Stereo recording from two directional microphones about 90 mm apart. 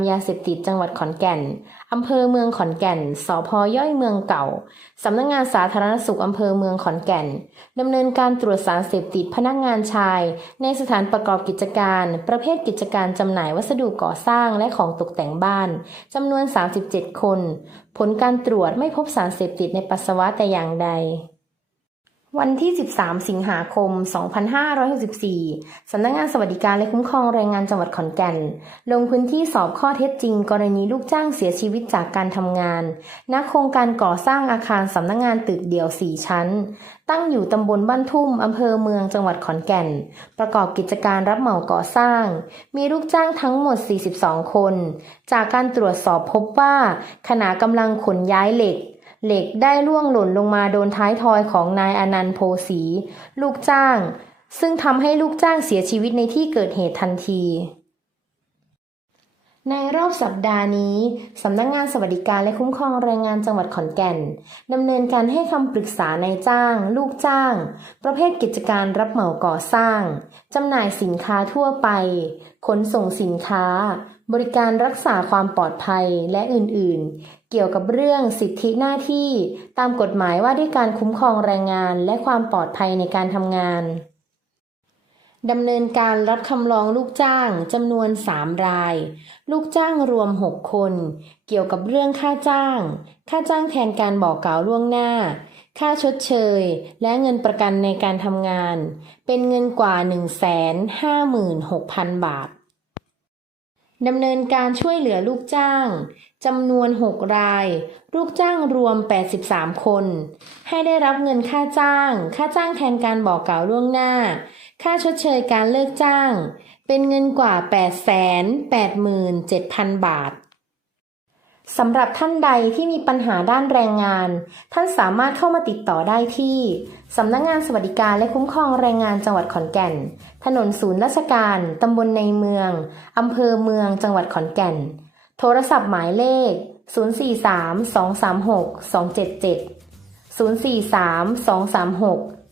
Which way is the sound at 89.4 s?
65° right (ahead or behind).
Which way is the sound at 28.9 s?
20° right (ahead or behind).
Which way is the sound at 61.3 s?
40° right (ahead or behind).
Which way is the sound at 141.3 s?
20° right (ahead or behind).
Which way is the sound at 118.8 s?
90° right.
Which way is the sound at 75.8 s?
30° right (ahead or behind).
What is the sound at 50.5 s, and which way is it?
A woman's voice, 25° left (ahead or behind).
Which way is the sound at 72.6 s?
30° left (ahead or behind).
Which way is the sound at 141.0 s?
35° right (ahead or behind).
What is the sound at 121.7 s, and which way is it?
A woman's voice, 25° right (ahead or behind).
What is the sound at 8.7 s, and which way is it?
A woman's voice, 20° right (ahead or behind).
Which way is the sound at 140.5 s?
25° right (ahead or behind).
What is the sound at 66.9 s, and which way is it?
A woman's voice, 25° right (ahead or behind).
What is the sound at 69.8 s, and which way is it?
A woman's voice, 35° right (ahead or behind).